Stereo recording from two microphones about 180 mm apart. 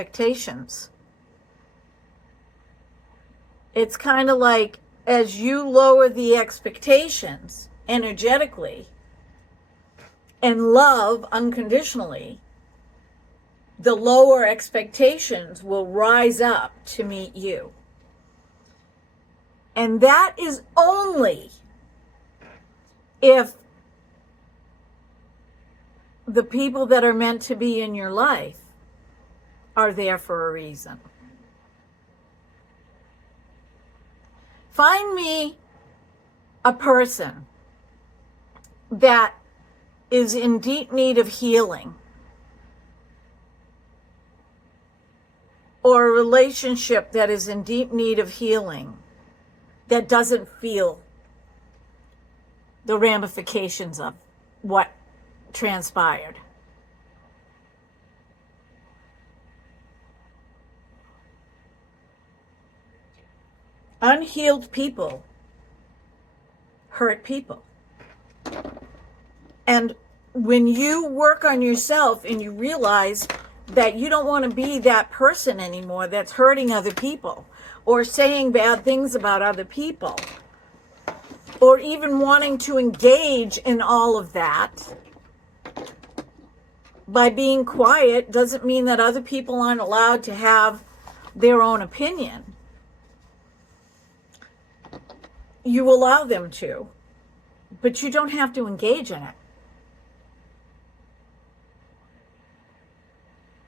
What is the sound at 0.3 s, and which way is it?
Speech, 5° left (ahead or behind).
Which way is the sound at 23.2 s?
10° left (ahead or behind).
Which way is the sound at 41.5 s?
10° left (ahead or behind).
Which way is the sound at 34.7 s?
10° left (ahead or behind).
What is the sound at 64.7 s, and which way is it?
Speech, 10° left (ahead or behind).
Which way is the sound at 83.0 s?
15° left (ahead or behind).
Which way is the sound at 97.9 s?
10° left (ahead or behind).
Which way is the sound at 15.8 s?
30° left (ahead or behind).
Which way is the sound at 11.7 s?
30° left (ahead or behind).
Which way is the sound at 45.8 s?
5° left (ahead or behind).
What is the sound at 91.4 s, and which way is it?
A woman's voice, 10° left (ahead or behind).